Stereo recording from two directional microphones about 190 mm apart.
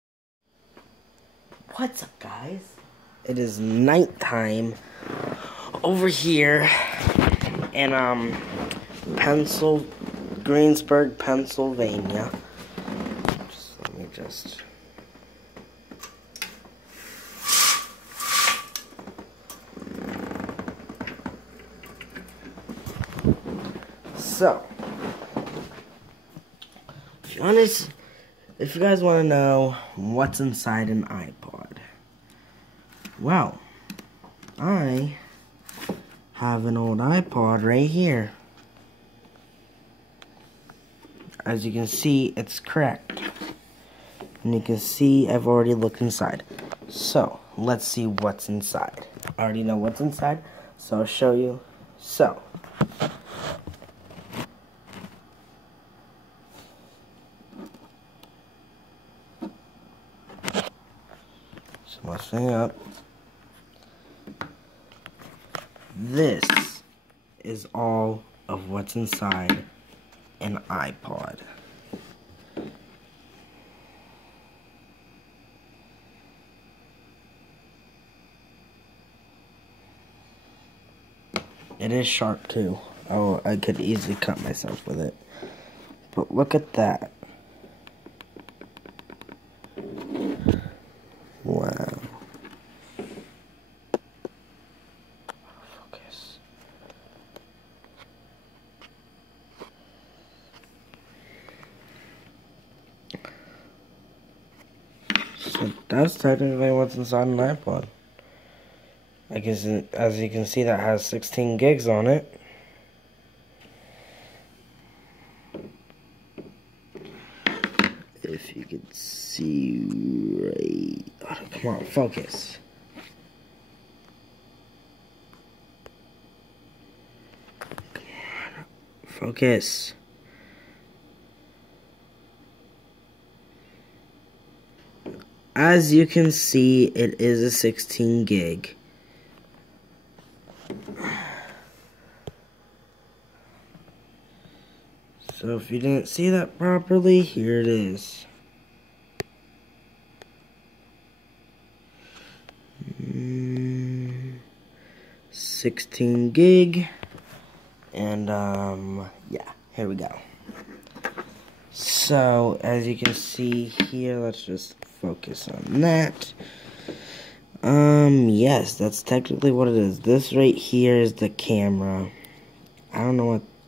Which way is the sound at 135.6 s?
Centre (ahead or behind).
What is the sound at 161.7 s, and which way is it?
Speech, 20° right (ahead or behind).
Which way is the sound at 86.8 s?
10° right (ahead or behind).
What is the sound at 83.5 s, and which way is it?
Speech, 10° right (ahead or behind).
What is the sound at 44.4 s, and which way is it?
Speech, centre (ahead or behind).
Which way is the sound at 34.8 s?
20° right (ahead or behind).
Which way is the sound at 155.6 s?
Centre (ahead or behind).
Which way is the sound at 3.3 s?
35° right (ahead or behind).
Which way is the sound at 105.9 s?
10° right (ahead or behind).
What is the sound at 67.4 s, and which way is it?
Speech, 5° right (ahead or behind).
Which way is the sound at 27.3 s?
35° right (ahead or behind).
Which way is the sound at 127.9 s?
Centre (ahead or behind).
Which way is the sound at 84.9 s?
25° right (ahead or behind).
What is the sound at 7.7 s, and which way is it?
Speech, 5° right (ahead or behind).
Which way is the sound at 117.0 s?
10° right (ahead or behind).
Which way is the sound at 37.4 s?
40° right (ahead or behind).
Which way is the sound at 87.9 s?
20° right (ahead or behind).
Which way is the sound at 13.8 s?
15° right (ahead or behind).